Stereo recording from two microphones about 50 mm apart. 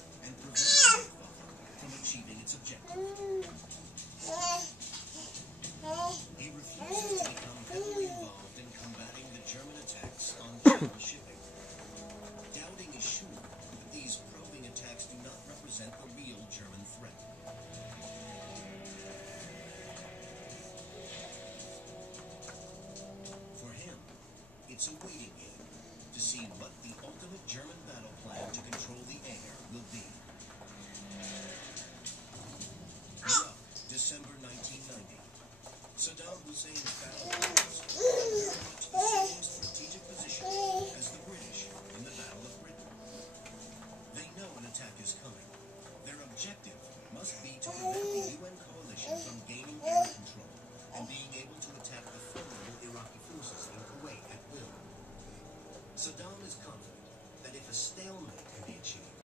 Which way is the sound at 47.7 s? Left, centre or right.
Centre.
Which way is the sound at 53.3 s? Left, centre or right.
Left.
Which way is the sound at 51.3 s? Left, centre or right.
Left.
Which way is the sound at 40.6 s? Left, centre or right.
Centre.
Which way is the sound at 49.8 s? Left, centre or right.
Centre.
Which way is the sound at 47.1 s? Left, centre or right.
Left.